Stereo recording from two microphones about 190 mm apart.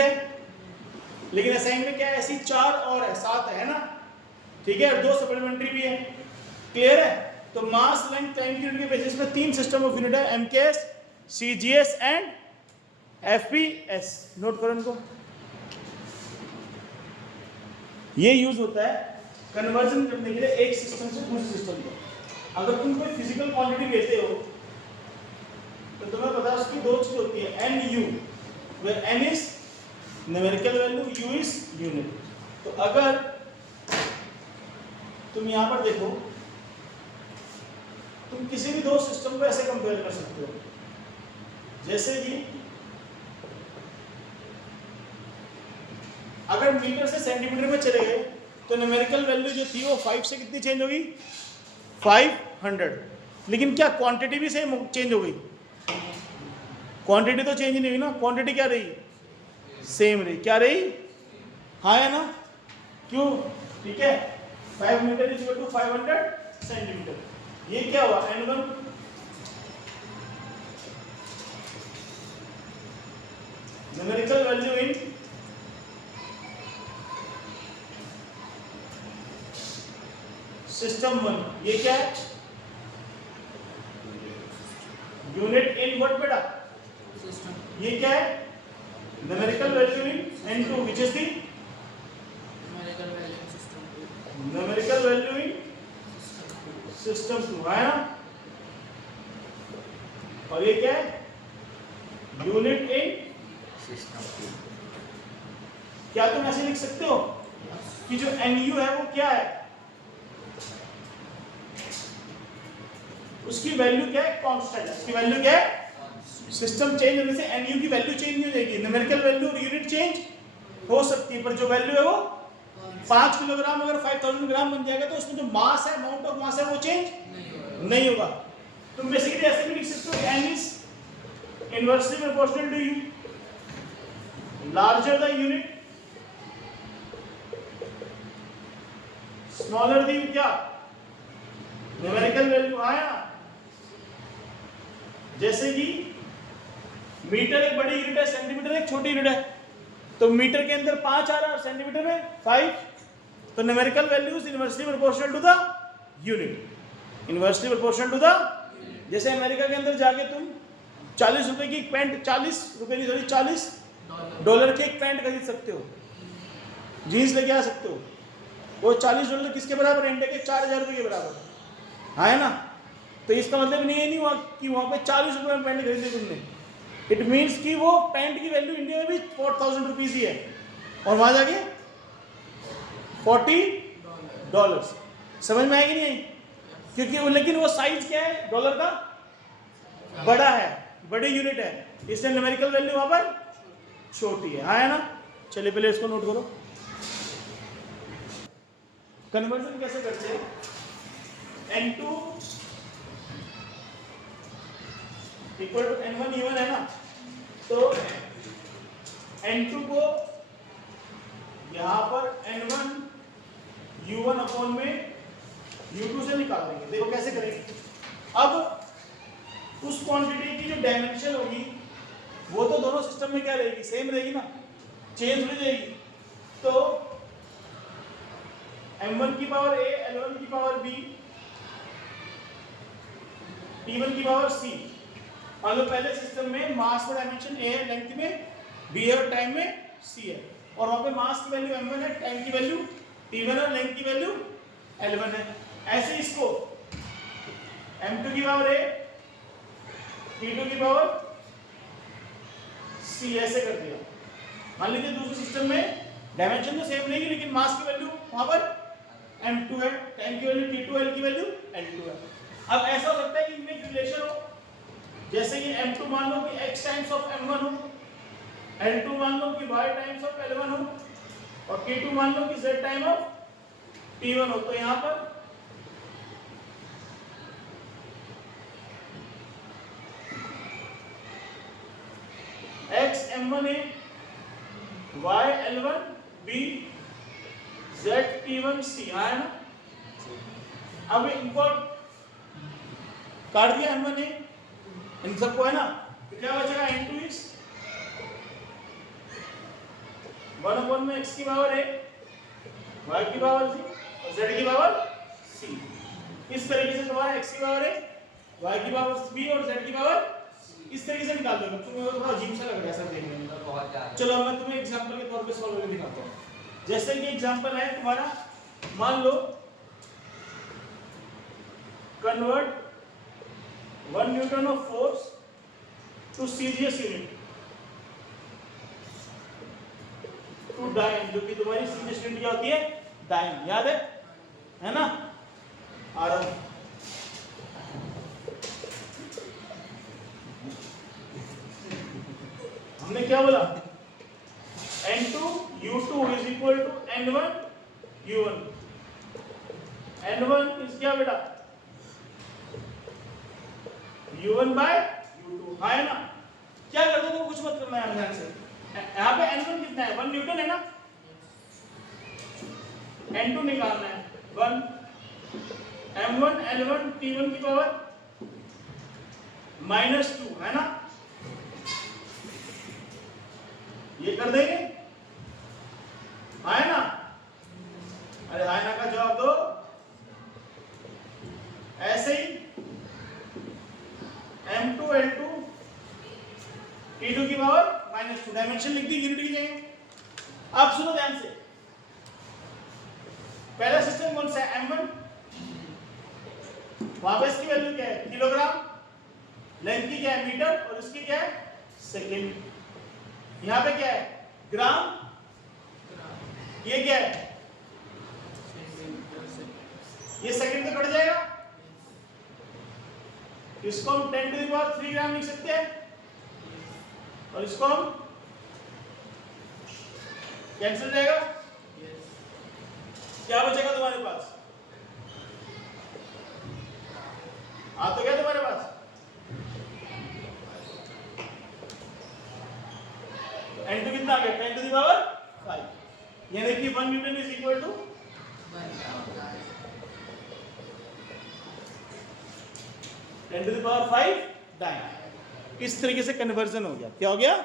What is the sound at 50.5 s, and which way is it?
A man's voice, 15° right (ahead or behind).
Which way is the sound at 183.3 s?
20° right (ahead or behind).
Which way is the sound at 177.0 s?
15° right (ahead or behind).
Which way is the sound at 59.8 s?
Centre (ahead or behind).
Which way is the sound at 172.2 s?
15° right (ahead or behind).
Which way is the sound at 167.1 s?
20° right (ahead or behind).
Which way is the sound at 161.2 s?
10° left (ahead or behind).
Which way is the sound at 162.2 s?
5° right (ahead or behind).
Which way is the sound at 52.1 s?
Centre (ahead or behind).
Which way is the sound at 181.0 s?
20° right (ahead or behind).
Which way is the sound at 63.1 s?
Centre (ahead or behind).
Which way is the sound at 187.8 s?
10° left (ahead or behind).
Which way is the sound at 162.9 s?
20° right (ahead or behind).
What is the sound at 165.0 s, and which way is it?
A man's voice, 15° right (ahead or behind).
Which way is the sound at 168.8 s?
20° right (ahead or behind).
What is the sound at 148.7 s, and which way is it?
A man's voice, 5° left (ahead or behind).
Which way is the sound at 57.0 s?
Centre (ahead or behind).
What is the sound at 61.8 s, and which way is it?
A man's voice, 25° right (ahead or behind).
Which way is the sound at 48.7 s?
30° right (ahead or behind).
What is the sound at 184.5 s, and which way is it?
A man's voice, 20° right (ahead or behind).